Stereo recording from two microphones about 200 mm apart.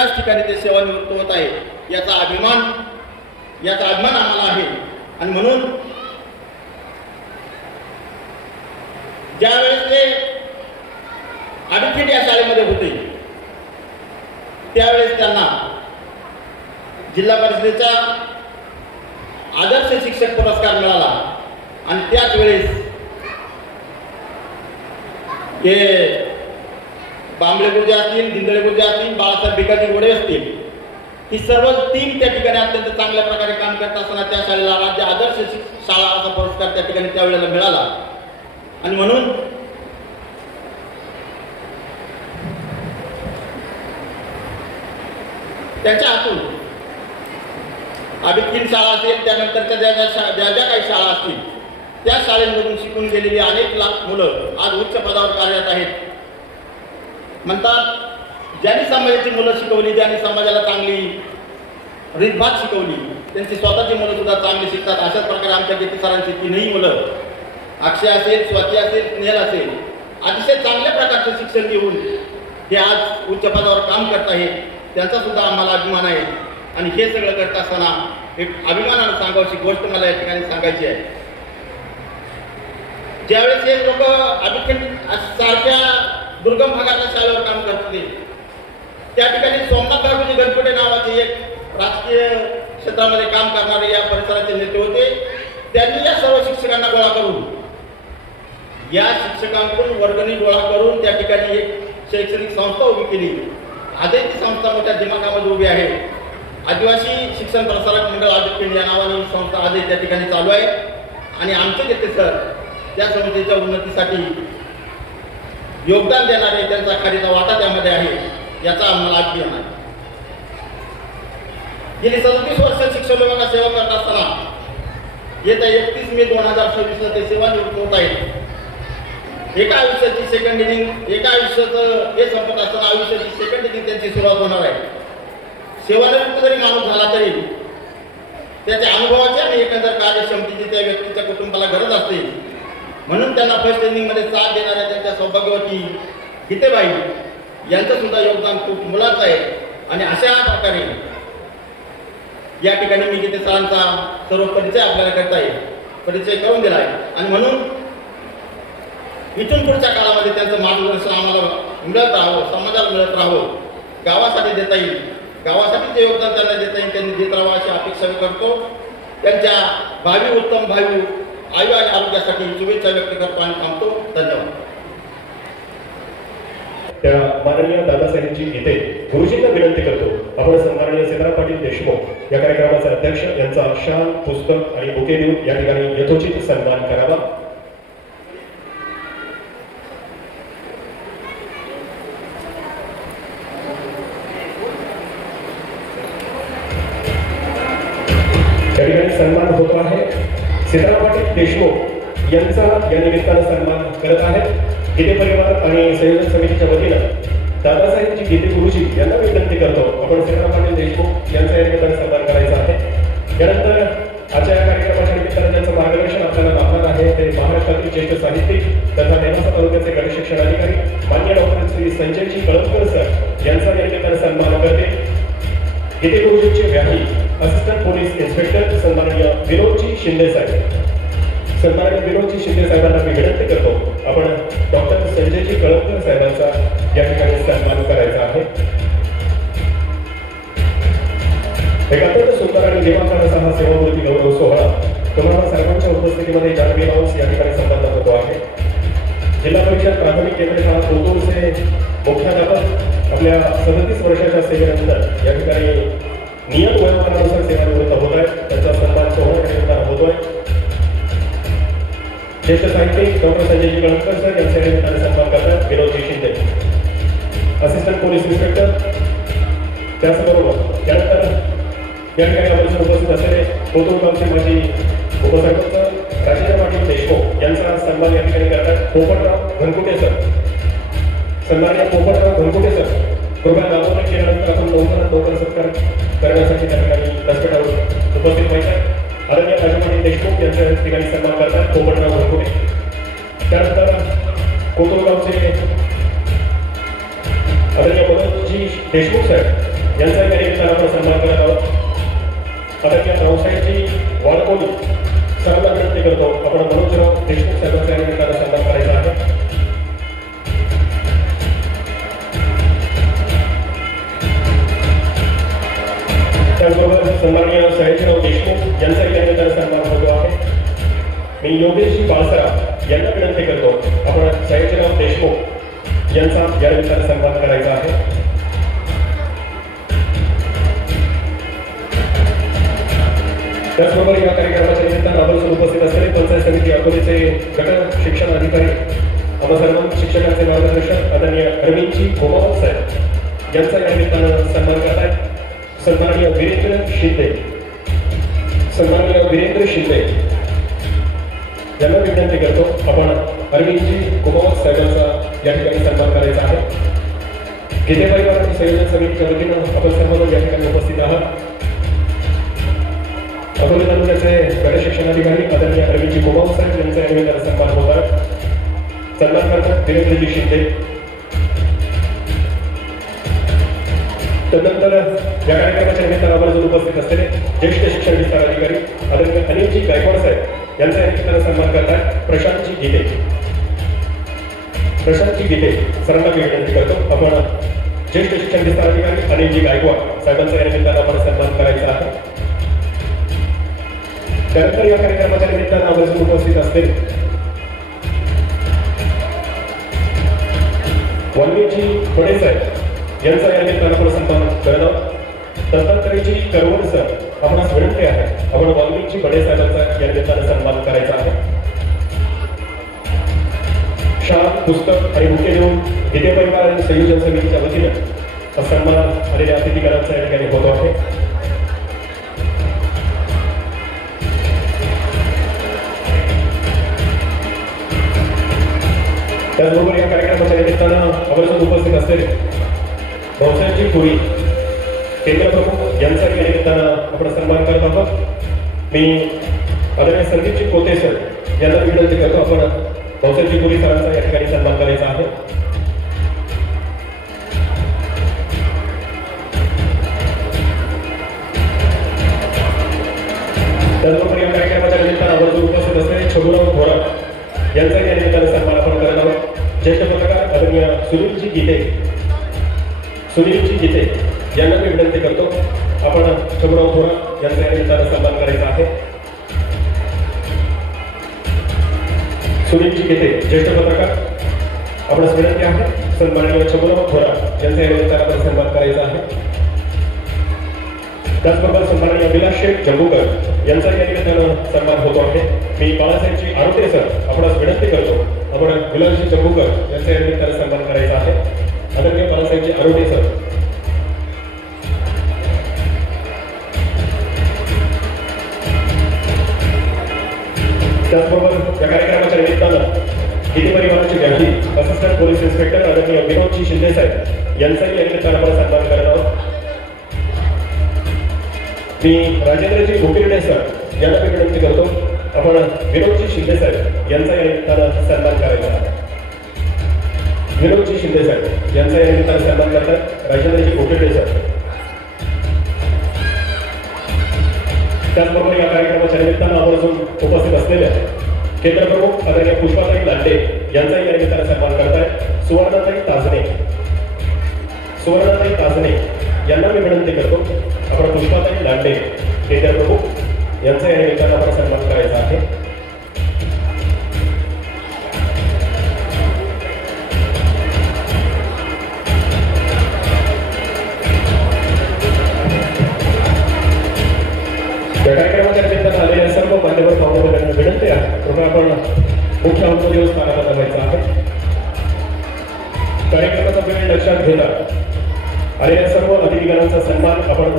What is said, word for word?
त्याच ठिकाणी ते सेवानिवृत्त होत आहे, याचा अभिमान याचा अभिमान आम्हाला आहे. आणि म्हणून ज्यावेळेस ते अडीचशे या शाळेमध्ये होते त्यावेळेस त्यांना जिल्हा परिषदेचा आदर्श शिक्षक पुरस्कार मिळाला. आणि त्याच वेळेस हे बांबळे गुरुजी असतील, दिंदळे गुरुजी असतील, बाळासाहेब भिकाजी घोडे असतील, ही सर्व टीम त्या ठिकाणी अत्यंत चांगल्या प्रकारे काम करत असताना त्या शाळेला राज्य आदर्श शाळा असा पुरस्कार त्या ठिकाणी त्यावेळेला मिळाला. आणि म्हणून त्याच्या हातून अभिकीन शाळा असेल, त्यानंतरच्या ज्या ज्या ज्या काही शाळा असतील त्या शाळेमधून शिकून गेलेली अनेक लाख मुलं आज उच्च पदावर कार्यरत आहेत. म्हणतात ज्यांनी समाजाची मुलं शिकवली, ज्यांनी समाजाला चांगली रीतभात शिकवली, त्यांची स्वतःची मुलं सुद्धा चांगली शिकतात. अशाच प्रकारे आमच्या कीर्ती सरांची तीनही मुलं, अक्षय असेल, स्वाती असेल, स्नेहल असेल, अतिशय चांगल्या प्रकारचं शिक्षण घेऊन हे आज उच्च पदावर काम करत आहेत. त्यांचा सुद्धा आम्हाला अभिमान आहे. आणि हे सगळं करत असताना एक अभिमानानं सांगायची गोष्ट मला या ठिकाणी सांगायची आहे. ज्यावेळेस हे लोक अभिकीन सारख्या दुर्गम भागातल्या शाळेवर काम करत होते त्या ठिकाणी सोमनाथ राघोजी गणपटे नावाचे एक राजकीय क्षेत्रामध्ये काम करणारे या परिसराचे नेते होते. त्यांनी या सर्व शिक्षकांना गोळा करून या शिक्षकांकडून वर्गणी गोळा करून त्या ठिकाणी एक शैक्षणिक संस्था उभी केली. आजही ती संस्था मोठ्या दिमागामध्ये उभी आहे. आदिवासी शिक्षण प्रसारक मंडळ अभिकीन या नावाने संस्था आजही त्या ठिकाणी चालू आहे. आणि आमचे नेते सर त्या समितीच्या उन्नतीसाठी योगदान देणारे, त्यांचा खारीचा वाटा त्यामध्ये आहे, याचा आम्हाला अभिमान आहे. गेली सदतीस वर्ष शिक्षण विभागात सेवा करत असताना येत्या एकतीस मे दोन हजार सव्वीसला ते सेवानिवृत्त होत आहेत. एका आयुष्याची सेकंड इनिंग एका आयुष्याचं हे संपत असताना आयुष्याची सेकंड इनिंग त्यांची सुरुवात होणार आहे. सेवानिवृत्त जरी माणूस झाला तरी त्याच्या अनुभवाची आणि एकंदर कार्यक्षमतेची त्या व्यक्तीच्या कुटुंबाला गरज असते. म्हणून त्यांना फर्स्ट इनिंगमध्ये साथ देणाऱ्या त्यांच्या सौभाग्यवती गीतेबाई यांचं सुद्धा योगदान खूप मोलाचं आहे. आणि अशा प्रकारे या ठिकाणी मी गीते सरांचा सर्व परिचय आपल्याला करता येईल, परिचय करून दिला आहे. आणि म्हणून इथून पुढच्या काळामध्ये त्यांचं मार्गदर्शन आम्हाला मिळत राहावं, समाजाला मिळत राहावं, गावासाठी देता येईल, गावासाठी जे योगदान त्यांना देता येईल त्यांनी देत राहावं अशी अपेक्षा करतो. त्यांच्या भावी उत्तम भावी आयु आणि आरोग्यासाठी शुभेच्छा व्यक्त करतो आणि थांबतो. धन्यवाद. त्या माननीय दादासाहेबजी येथे गुरुजींना विनंती करतो आपण सन्माननीय सीताराम पाटील देशमुख या कार्यक्रमाचे अध्यक्ष यांचा शाल, पुस्तक आणि बुके देऊन या ठिकाणी यथोचित सन्मान करावा. या ठिकाणी सन्मान होतो आहे. सीताराम पाटील देशमुख यांचा या निमित्तानं सन्मान करत आहेत. गीते परिवार आणि संयोजन समितीच्या वतीनं दादासाहेबजी गीते गुरुजी यांना विनंती करतो आपण सीताराम पाटील देशमुख यांचा या निमित्तानं सन्मान करायचा आहे. यानंतर आजच्या या कार्यक्रमाच्या निमित्तानं ज्यांचं मार्गदर्शन आपल्याला लाभणार आहे ते महाराष्ट्रातील ज्येष्ठ साहित्यिक तथा नेवासा तालुक्याचे गट शिक्षण अधिकारी मान्य डॉक्टर श्री संजयजी कळमकर सर यांचा या निमित्तानं सन्मान करते. गीते गुरुजींचे व्याही असिस्टंट पोलीस इन्स्पेक्टर सन्माननीय विनोदजी शिंदे साहेब सन्माननीय विनोदजी शिंदे साहेबांना मी विनंती करतो आपण डॉक्टर संजयजी कळमकर साहेबांचा या ठिकाणी सन्मान करायचा आहे. एक अत्यंत सुंदर आणि देवाखानाचा हा सेवामूर्ती गौरव सोहळा तुम्हाला सर्वांच्या उपस्थितीमध्ये जानवी हाऊस या ठिकाणी संपन्न होतो आहे. जिल्हा परिषद प्राथमिक केंद्र शाळा कोथरूडचे मुख्याध्यापक आपल्या सदतीस वर्षाच्या सेवेनंतर या ठिकाणी नियम वयोमानानुसार सेवानिवृत्त होत आहेत. त्यांचा सन्मान सोहळा होतोय. ज्येष्ठ साहित्यिक डॉक्टर संजयजी कळमकर सर यांच्या निमित्ताने सन्मान करतात विनोदजी शिंदे असिस्टंट पोलीस इन्स्पेक्टर. त्याचबरोबर त्यानंतर या ठिकाणी आपण उपस्थित असलेले कोथरूडचे माजी उपसरपंच राजेंद्र पाटील देशमुख यांचा सन्मान या ठिकाणी करतात पोपटराव घनकुटे सर. सन्माननीय पोपटराव घनकुटे सर कृपया गावाला केल्यानंतर आपण लवकरात लवकर सत्कार करण्यासाठी त्या ठिकाणी व्यासपीठावर उपस्थित व्हायचं. आदरणीय राजेंद्र देशमुख यांच्या ठिकाणी सन्मान करतात पोपटराव घनकुटे. त्यानंतर कोथरूड गावचे आदरणीय मनोजजी देशमुख साहेब यांचा कार्यक्रम आपण सन्मान करत आहोत। आदरणीय रावसाहेबजी वाडकोली सर्वांना विनंती करतो आपण मनोजराव देशमुख साहेबांचा कार्यक्रम सन्मान करायचा आहे। त्याचबरोबर सन्माननीय सयाजीराव देशमुख यांचा कार्यक्रम सन्मान होतो आहे। मी योगेशजी बाळसराव यांना विनंती करतो आपण सयाजीराव देशमुख यांचा या निमित्ताने सन्मान करायचा आहे। त्याचबरोबर या कार्यक्रमाच्या निमित्तानं आपण उपस्थित असलेले पंचायत समिती अकोलेचे गट शिक्षण अधिकारी आम्हा सर्व शिक्षकांचे मार्गदर्शक आदरणीय अरविंदजी गोमावत साहेब यांचा या निमित्तानं सन्मान करत आहेत। सन्माननीय वीरेंद्र शिंदे सन्माननीय वीरेंद्र शिंदे यांना विनंती करतो आपण अरविंदजी गोमावत साहेबांचा या ठिकाणी सन्मान करायचा आहे। गीते परिवार आणि संयोजन समितीच्या वतीनं आपण सर्वजण या ठिकाणी उपस्थित आहात। अकोले तालुक्याचे गट शिक्षणाधिकारी आदरणीय अरविंदजी गोमावत साहेब यांचा या निमित्ताने सन्मान होत आहे। सन्मान करतात वीरेंद्रजी शिंदे। तदनंतर या कार्यक्रमाच्या निमित्तानं आपण उपस्थित असलेले ज्येष्ठ शिक्षण विस्तार अधिकारी आदरणीय अनिलजी गायकवाड साहेब यांचा या निमित्तानं सन्मान करतात प्रशांतजी गीते। प्रशांतजी गीते सर्वांना मी विनंती करतो आपण ज्येष्ठ शिक्षण विस्तार अधिकारी अनिलजी गायकवाड साहेबांचा या निमित्तानं आपण सन्मान करायचा आहे। त्यानंतर या कार्यक्रमाच्या निमित्तानं आपण उपस्थित असलेले वाल्मीजी बडे साहेब यांचा या निमित्तानं आपण सन्मान करत आहोत। दत्तात्रेयजी करवड सर आपणास विनंती आहे आपण वाल्मीजी बडे साहेबांचा या निमित्तानं सन्मान करायचा आहे। शाल पुस्तक आणि बुके देऊन गीते परिवार आणि संयोजन समितीच्या वतीनं सन्मान आलेल्या अतिथीगणांचा या ठिकाणी होतो आहे। त्याचबरोबर या कार्यक्रमाच्या निमित्तानं आपण उपस्थित असलेले भाऊसाहेबजी पुरी केंद्र प्रमुख यांचा या निमित्तानं आपण सन्मान करत आहोत। मी आदरणीय संदीपजी कोते सर यांना विनंती करतो आपण भाऊसाहेबजी पुरी सरांचा या ठिकाणी सन्मान करायचा आहे। त्याचबरोबर या कार्यक्रमाच्या निमित्तानं आपण उपस्थित असलेले छगुराव घोरा यांचा या निमित्तानं सन्मान आपण करत आहोत। ज्येष्ठ पत्रकार आदरणीय सुनीलजी गीते सुनीलजी गीते यांना मी विनंती करतो आपण छगुराव घोरा यांचा या निमित्तानं सन्मान करायचा आहे। सुनीलजी गीते ज्येष्ठ पत्रकार आपणास विनंती आहे सन्माननीय छगुराव घोरा यांचा या निमित्तानं आपण सन्मान करायचा आहे। त्याचबरोबर सन्माननीय अभिलाष शेठ जंबूकर यांचा या निमित्तानं सन्मान होतो आहे। मी बाळासाहेबजी आरोटे सर आपणास विनंती करतो आपण अभिलाषजी जंबूकर यांचा या निमित्तानं सन्मान करायचा आहे। आदरणीय बाळासाहेबजी आरोटे सर त्याचबरोबर या कार्यक्रमाच्या निमित्तानं गीते परिवाराचे व्याधी असिस्टंट पोलीस इन्स्पेक्टर आदरणीय विनोदजी शिंदे साहेब यांचाही या निमित्तानं आपण सन्मान करत आहोत। मी राजेंद्रजी भोकिर्डे सर यांना मी विनंती करतो आपण विनोदजी शिंदे साहेब यांचा या निमित्तानं सन्मान करायचा आहे। विनोदजी शिंदे साहेब यांचा या निमित्तानं सन्मान करतात राजेंद्रजी भोकिर्डे सर। त्याचबरोबर या कार्यक्रमाच्या निमित्तानं आवर्जून उपस्थित असलेल्या केंद्र प्रमुख आदरणीय पुष्पाताई लांडे यांचाही या निमित्तानं सन्मान करताय सुवर्णाताई ताजने सुवर्णाताई ताजने यांना मी विनंती करतो आपण पुष्पाताई लांडे केंद्र प्रमुख यांचा या निमित्तानं आपण सन्मान करायचा आहे। या कार्यक्रमाच्या निमित्तानं आलेल्या सर्व मान्यवर पाहुण्यांना विनंती आहे कृपया आपण मुख्य अंक स्थानाला व्हायचा आहे। कार्यक्रमाचा वेळ लक्षात घेता आलेल्या सर्व अतिथीगणांचा सन्मान आपण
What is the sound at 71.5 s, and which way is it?
A man's voice, 55° left (ahead or behind).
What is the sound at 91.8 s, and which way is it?
A man's voice, 60° left (ahead or behind).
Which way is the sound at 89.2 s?
60° left (ahead or behind).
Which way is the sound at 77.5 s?
60° left (ahead or behind).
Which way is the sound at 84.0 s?
65° left (ahead or behind).